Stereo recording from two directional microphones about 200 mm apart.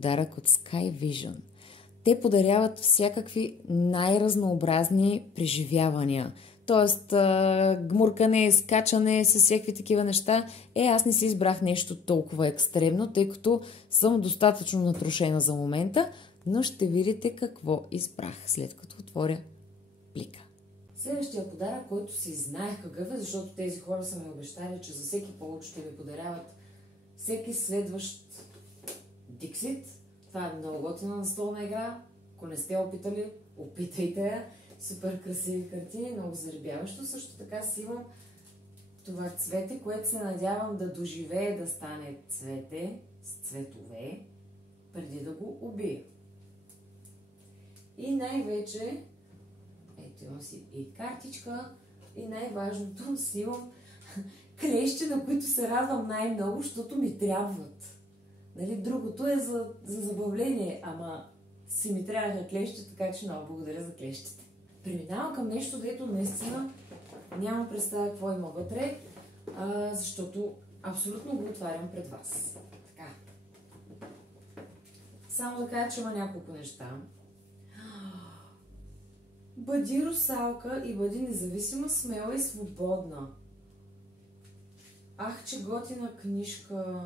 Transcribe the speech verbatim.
дарък от Sky Vision. Те подаряват всякакви най-разнообразни преживявания. Тоест, гмуркане, скачане, с всякакви такива неща. Е, аз не си избрах нещо толкова екстремно, тъй като съм достатъчно натрушена за момента, но ще видите какво избрах, след като отворя плика. Следващия подарък, който си знаех какъв е, защото тези хора са ми обещали, че за всеки повод ще ми подаряват всеки следващ Dixit. Това е много готина настолна игра. Ако не сте опитали, опитайте я. Супер красиви картини, много заребяващо. Също така си имам това цвете, което се надявам да доживее да стане цвете с цветове, преди да го убия. И най-вече, ето имам си и картичка, и най-важното си имам клещи, на които се радвам най-много, защото ми трябват. Нали, другото е за, за забавление, ама си ми трябваха клещи, така че много благодаря за клещите. Преминавам към нещо, дето наистина нямам представа какво има вътре, а, защото абсолютно го отварям пред вас. Така. Само да кажа, че има няколко неща. Бъди русалка и бъди независима, смела и свободна. Ах, че готина книжка.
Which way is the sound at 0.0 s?
25° left (ahead or behind).